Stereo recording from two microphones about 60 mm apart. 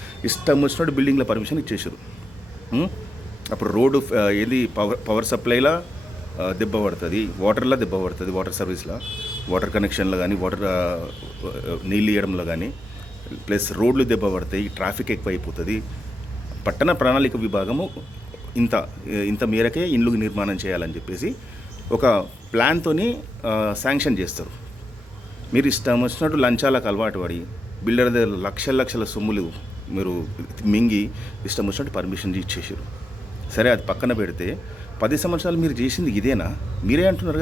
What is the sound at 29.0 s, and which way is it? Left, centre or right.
A man's voice, right.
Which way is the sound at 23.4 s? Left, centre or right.
Centre.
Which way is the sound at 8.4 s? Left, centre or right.
Right.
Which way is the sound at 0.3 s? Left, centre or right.
Right.